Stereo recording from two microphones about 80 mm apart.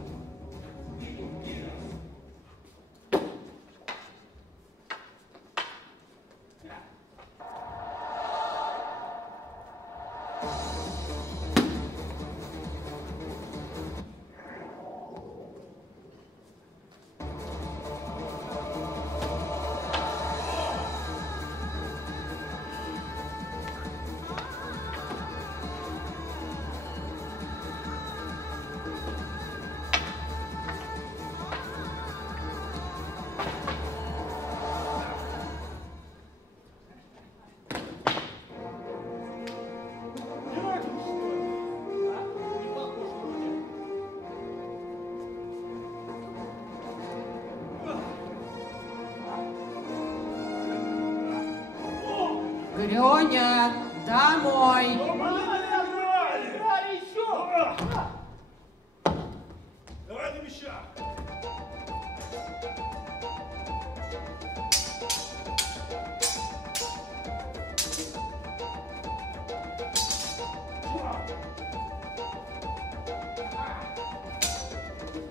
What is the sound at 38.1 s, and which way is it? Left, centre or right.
Tap, centre.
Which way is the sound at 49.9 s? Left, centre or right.
Left.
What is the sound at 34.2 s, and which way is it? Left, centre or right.
Music, left.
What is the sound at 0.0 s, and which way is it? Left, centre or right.
Music, left.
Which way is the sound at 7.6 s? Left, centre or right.
Left.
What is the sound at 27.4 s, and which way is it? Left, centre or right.
Music, left.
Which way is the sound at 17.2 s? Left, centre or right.
Left.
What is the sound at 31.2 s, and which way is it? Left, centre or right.
Music, left.